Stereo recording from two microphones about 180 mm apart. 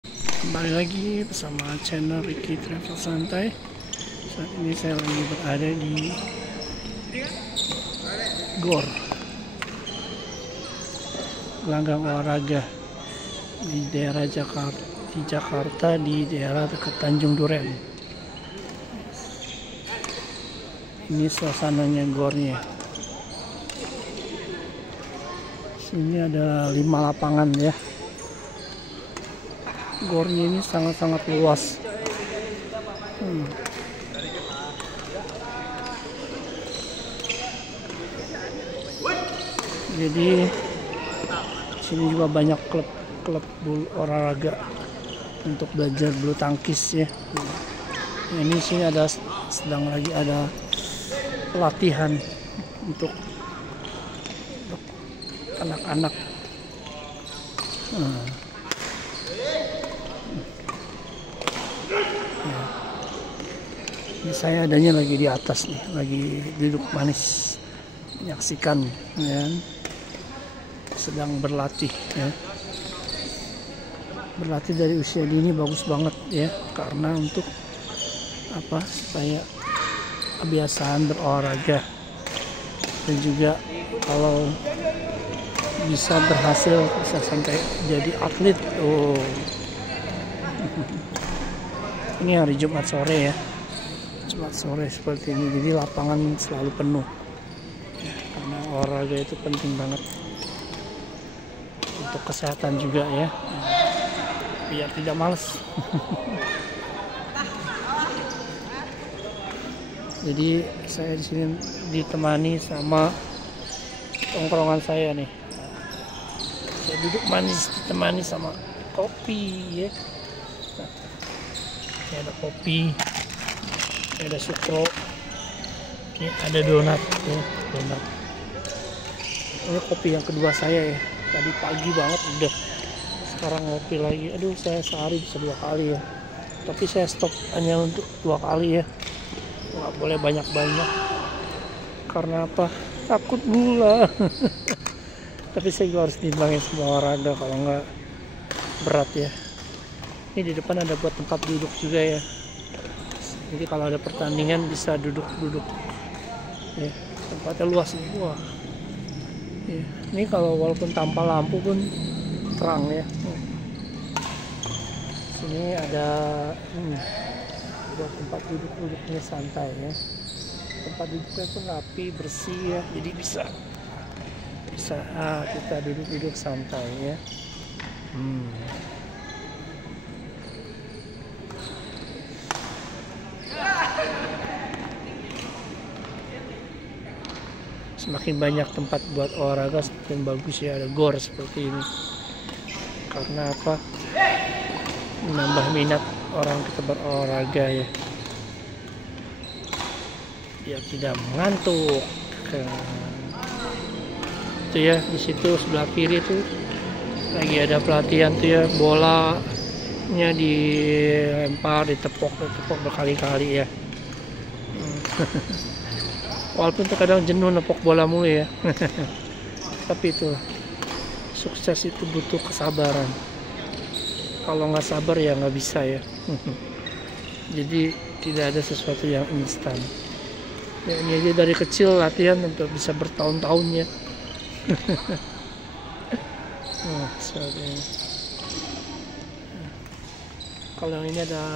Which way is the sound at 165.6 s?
15° left (ahead or behind).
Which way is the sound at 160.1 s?
Centre (ahead or behind).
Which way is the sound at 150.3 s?
5° left (ahead or behind).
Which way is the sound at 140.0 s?
10° left (ahead or behind).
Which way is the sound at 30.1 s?
10° left (ahead or behind).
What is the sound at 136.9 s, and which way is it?
Speech, centre (ahead or behind).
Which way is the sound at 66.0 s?
15° left (ahead or behind).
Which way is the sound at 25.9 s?
45° left (ahead or behind).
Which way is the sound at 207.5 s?
Centre (ahead or behind).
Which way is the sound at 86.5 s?
10° left (ahead or behind).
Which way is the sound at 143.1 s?
10° right (ahead or behind).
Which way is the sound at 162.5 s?
15° right (ahead or behind).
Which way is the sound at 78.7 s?
10° left (ahead or behind).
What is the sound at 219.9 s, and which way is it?
Speech, 5° left (ahead or behind).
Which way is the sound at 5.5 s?
Centre (ahead or behind).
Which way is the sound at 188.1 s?
5° left (ahead or behind).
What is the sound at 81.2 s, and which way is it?
Speech, 10° left (ahead or behind).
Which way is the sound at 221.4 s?
5° left (ahead or behind).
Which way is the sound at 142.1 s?
10° left (ahead or behind).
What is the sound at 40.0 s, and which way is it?
Speech, 5° left (ahead or behind).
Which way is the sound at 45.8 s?
15° left (ahead or behind).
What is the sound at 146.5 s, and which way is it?
Speech, 15° left (ahead or behind).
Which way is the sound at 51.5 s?
10° left (ahead or behind).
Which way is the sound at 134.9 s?
20° left (ahead or behind).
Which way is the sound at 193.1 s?
Centre (ahead or behind).